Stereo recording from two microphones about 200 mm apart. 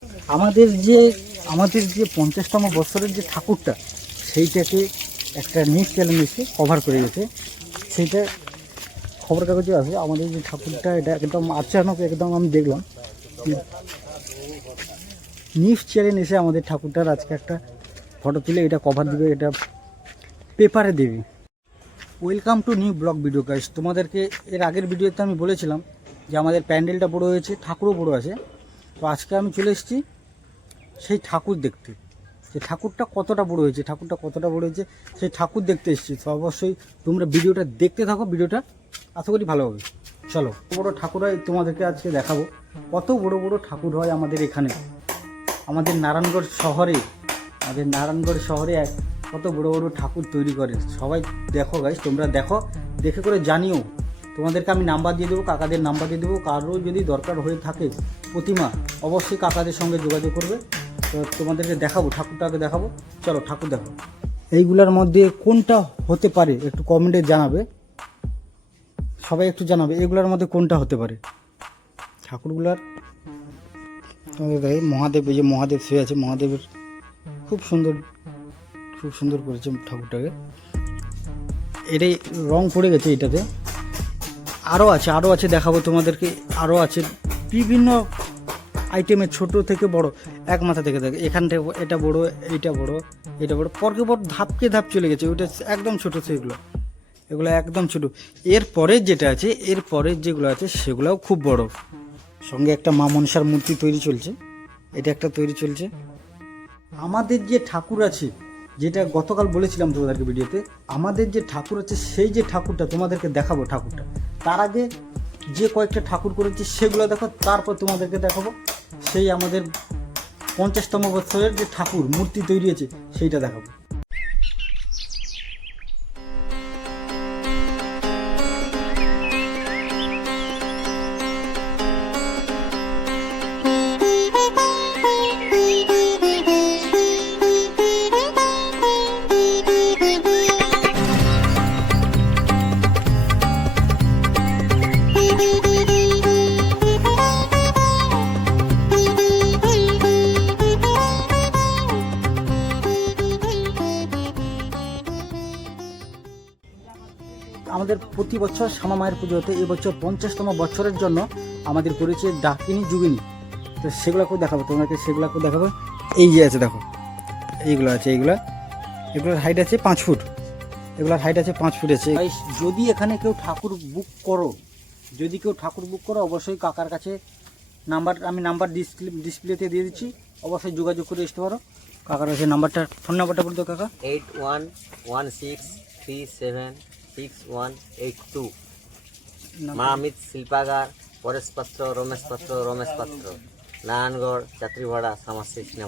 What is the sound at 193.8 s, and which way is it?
Speech, 15° right (ahead or behind).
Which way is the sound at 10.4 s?
5° right (ahead or behind).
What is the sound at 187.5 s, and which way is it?
Speech, 15° right (ahead or behind).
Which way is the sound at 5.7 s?
5° right (ahead or behind).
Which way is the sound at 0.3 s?
30° right (ahead or behind).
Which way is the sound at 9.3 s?
15° right (ahead or behind).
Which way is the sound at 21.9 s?
Centre (ahead or behind).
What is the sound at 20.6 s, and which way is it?
Speech, 5° right (ahead or behind).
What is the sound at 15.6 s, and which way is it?
Speech, centre (ahead or behind).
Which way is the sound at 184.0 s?
20° right (ahead or behind).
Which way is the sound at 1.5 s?
5° right (ahead or behind).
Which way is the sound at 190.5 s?
20° right (ahead or behind).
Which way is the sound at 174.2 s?
10° right (ahead or behind).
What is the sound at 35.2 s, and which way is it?
Speech, 5° right (ahead or behind).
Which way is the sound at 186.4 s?
25° right (ahead or behind).